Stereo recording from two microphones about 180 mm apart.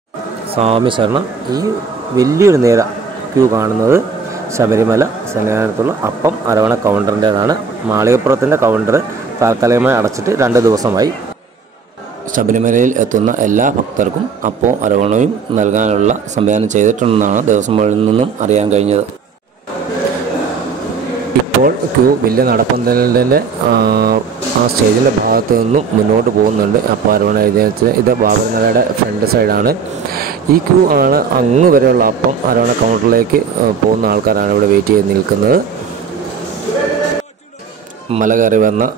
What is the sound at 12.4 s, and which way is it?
A man's voice, 45° right (ahead or behind).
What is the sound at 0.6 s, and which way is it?
Speech, 30° right (ahead or behind).